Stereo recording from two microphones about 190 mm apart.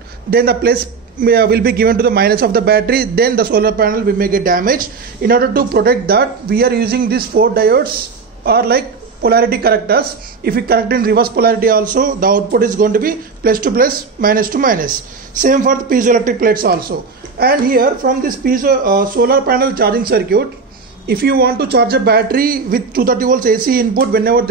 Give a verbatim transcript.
then the place will be given to the minus of the battery, then the solar panel will may get damaged. In order to protect that, we are using these four diodes or like polarity correctors. If we correct in reverse polarity also, the output is going to be plus to plus, minus to minus. Same for the piezoelectric plates also. And here from this piezo uh, solar panel charging circuit, if you want to charge a battery with two thirty volts A C input, whenever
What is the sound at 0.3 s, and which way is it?
A man's voice, 55° right (ahead or behind).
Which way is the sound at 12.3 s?
45° right (ahead or behind).